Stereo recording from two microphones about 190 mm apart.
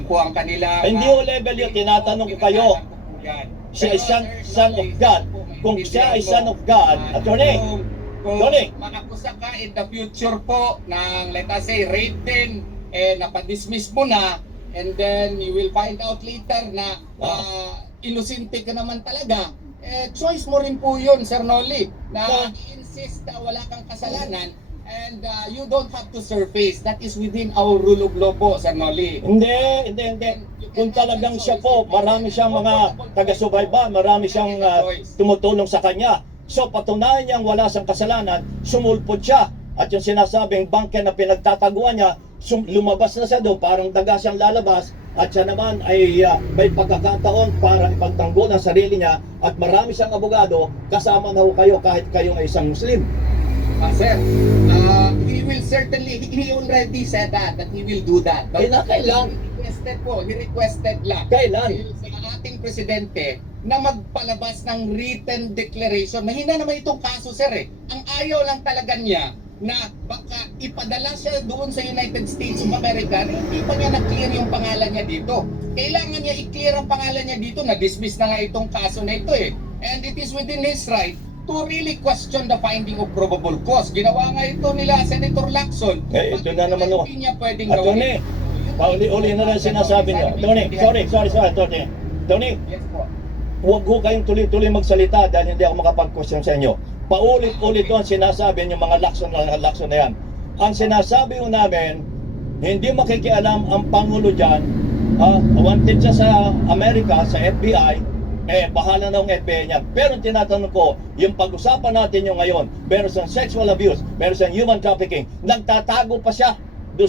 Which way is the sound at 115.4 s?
35° right (ahead or behind).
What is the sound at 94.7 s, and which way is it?
A man's voice, 35° right (ahead or behind).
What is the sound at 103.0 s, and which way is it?
A man's voice, 35° right (ahead or behind).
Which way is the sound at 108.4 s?
35° right (ahead or behind).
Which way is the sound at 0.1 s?
40° right (ahead or behind).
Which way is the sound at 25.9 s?
35° right (ahead or behind).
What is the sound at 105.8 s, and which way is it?
A man's voice, 35° right (ahead or behind).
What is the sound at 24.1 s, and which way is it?
Speech, 35° right (ahead or behind).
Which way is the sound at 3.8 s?
40° right (ahead or behind).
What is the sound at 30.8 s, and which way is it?
Speech, 35° right (ahead or behind).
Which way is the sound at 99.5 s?
35° right (ahead or behind).